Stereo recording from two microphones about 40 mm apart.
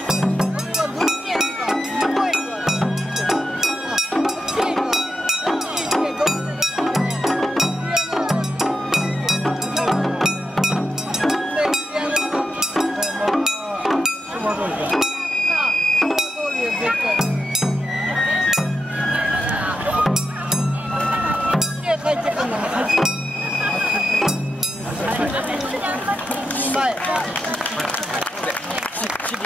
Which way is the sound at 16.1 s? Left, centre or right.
Centre.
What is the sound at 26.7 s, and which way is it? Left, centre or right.
Run, right.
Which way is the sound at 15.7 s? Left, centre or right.
Centre.